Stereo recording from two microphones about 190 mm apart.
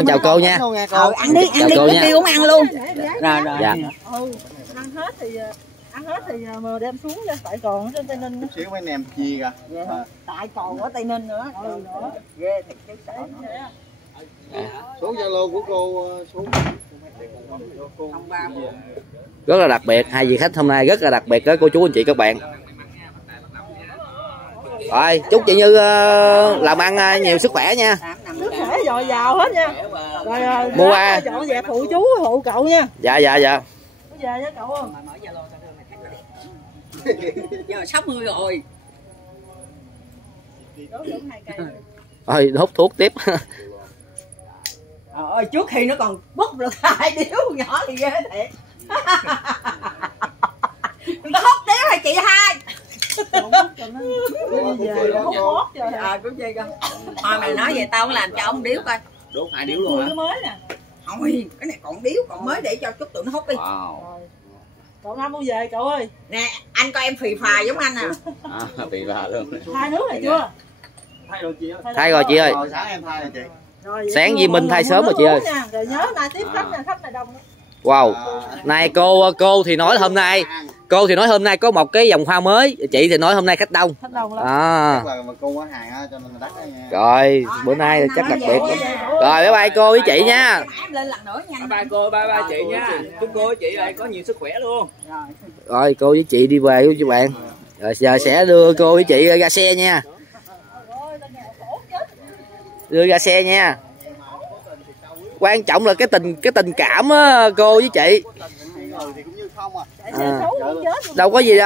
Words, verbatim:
Chào cô nha. Ờ, ăn đi, ăn đi, cô kia cũng ăn luôn. Rồi rồi. Dạ. Ừ, ăn hết thì ăn hết thì mà đem xuống nha, tại còn ở trên Tây Ninh. Chút xíu mấy nem chia kìa. Dạ. Tại còn ở Tây Ninh nữa. Ừ đó. Ghê thiệt chứ sợ. Số Zalo của cô số rất là đặc biệt, hai vị khách hôm nay rất là đặc biệt đó cô chú anh chị các bạn. Rồi chúc chị Như uh, làm ăn uh, nhiều sức khỏe nha. Sức khỏe dồi dào hết nha. Rồi uh, mua ba dọn dẹp phụ chú phụ cậu nha. Dạ dạ dạ. Có về với cậu không? Giờ sáu mươi rồi. Rồi hút thuốc tiếp. Ơi trước khi nó còn bút được hai điếu nhỏ thì ghê thiệt. Nó hút điếu hay chị hai. À cũng chơi con. Thôi mày nói vậy tao không làm cho ông điếu coi. Đốt hai điếu luôn hả? Cái mới nè. Thôi cái này còn điếu còn mới để cho chút tụi nó hút đi. Wow. Cậu Năm mua về cậu ơi. Nè anh coi em phì phà giống anh à. À phì phà luôn. Hai nước rồi chưa? Thay rồi chị ơi. Thay rồi chị ơi. Rồi sáng em thay rồi chị. Rồi, sáng Di Minh thay sớm rồi chị ơi. Nha. Rồi nhớ nay tiếp khách nè, khách này đông đó. Wow. Này cô cô thì nói hôm nay cô thì nói hôm nay có một cái dòng hoa mới, chị thì nói hôm nay khách đông. Khách đông lắm. À. Chắc là mà cô có hàng á cho nên là đắt đó nha. Rồi, bữa nay chắc đặc biệt lắm. Rồi bye bye cô với chị nha. Lên lần nữa nha. Bye bye cô, bye bye chị nha. Chúc cô với chị ơi có nhiều sức khỏe luôn. Rồi cô với chị đi về với chị bạn. Rồi giờ sẽ đưa cô với chị ra xe nha. Đưa ra xe nha. Quan trọng là cái tình cái tình cảm á cô với chị. À. Đâu có gì đâu.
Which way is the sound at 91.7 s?
65° right (ahead or behind).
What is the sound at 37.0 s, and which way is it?
Speech, 65° right (ahead or behind).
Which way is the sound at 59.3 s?
55° left (ahead or behind).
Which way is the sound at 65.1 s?
Centre (ahead or behind).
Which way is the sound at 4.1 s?
25° right (ahead or behind).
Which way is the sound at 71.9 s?
10° right (ahead or behind).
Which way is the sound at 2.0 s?
10° right (ahead or behind).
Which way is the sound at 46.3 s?
5° right (ahead or behind).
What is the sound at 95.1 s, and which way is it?
Speech, 15° right (ahead or behind).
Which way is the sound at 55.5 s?
5° right (ahead or behind).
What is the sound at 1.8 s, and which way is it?
Speech, 25° right (ahead or behind).